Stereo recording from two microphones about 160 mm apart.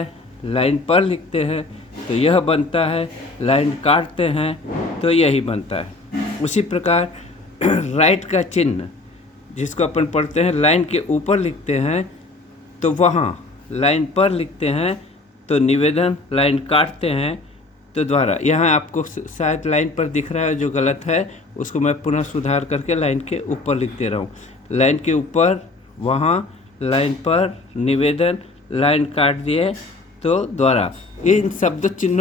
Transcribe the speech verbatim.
Line पर लिखते हैं तो यह बनता है, लाइन काटते हैं तो यही बनता है। उसी प्रकार राइट का चिन्ह जिसको अपन पढ़ते हैं लाइन के ऊपर लिखते हैं तो वहाँ लाइन पर लिखते हैं तो निवेदन, लाइन काटते हैं तो द्वारा। यहाँ आपको शायद लाइन पर दिख रहा है जो गलत है, उसको मैं पुनः सुधार करके लाइन के ऊपर लिख दे रहा हूँ। लाइन के ऊपर, वहाँ, लाइन पर, निवेदन, लाइन काट दिए तो द्वारा। इन शब्द चिन्हों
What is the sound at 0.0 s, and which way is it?
Speech, 35° left (ahead or behind).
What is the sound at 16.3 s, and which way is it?
Speech, 35° left (ahead or behind).